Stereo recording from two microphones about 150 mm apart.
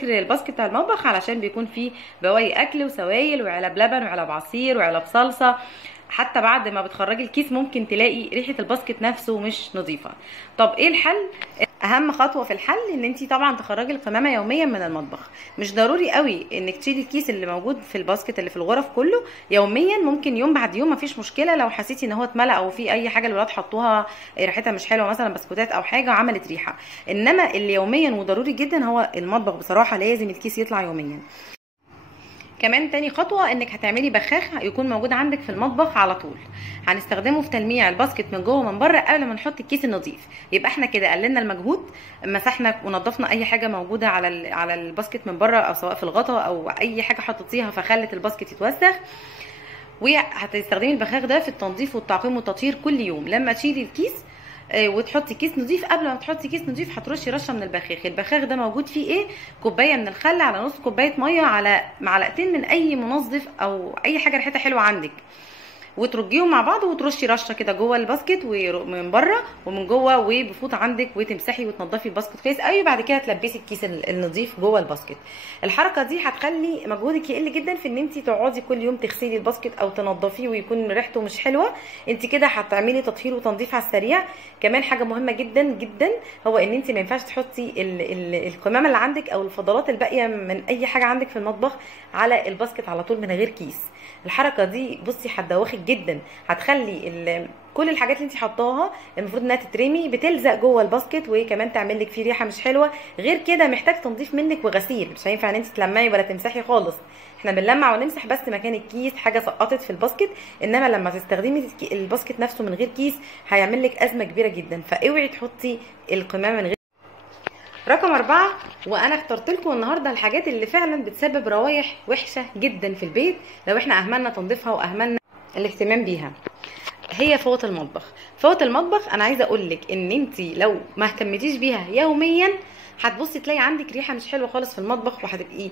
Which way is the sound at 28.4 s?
15° right (ahead or behind).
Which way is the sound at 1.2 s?
Centre (ahead or behind).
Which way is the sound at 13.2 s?
5° right (ahead or behind).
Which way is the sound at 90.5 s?
10° right (ahead or behind).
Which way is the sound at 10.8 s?
15° right (ahead or behind).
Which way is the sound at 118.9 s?
20° right (ahead or behind).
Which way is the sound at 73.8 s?
20° right (ahead or behind).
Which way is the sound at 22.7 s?
Centre (ahead or behind).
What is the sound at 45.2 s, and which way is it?
A woman's voice, 15° right (ahead or behind).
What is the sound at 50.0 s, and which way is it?
A woman's voice, centre (ahead or behind).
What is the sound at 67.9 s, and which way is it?
A woman's voice, 10° right (ahead or behind).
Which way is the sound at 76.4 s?
5° right (ahead or behind).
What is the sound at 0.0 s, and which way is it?
A woman's voice, 20° right (ahead or behind).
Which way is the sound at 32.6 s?
10° left (ahead or behind).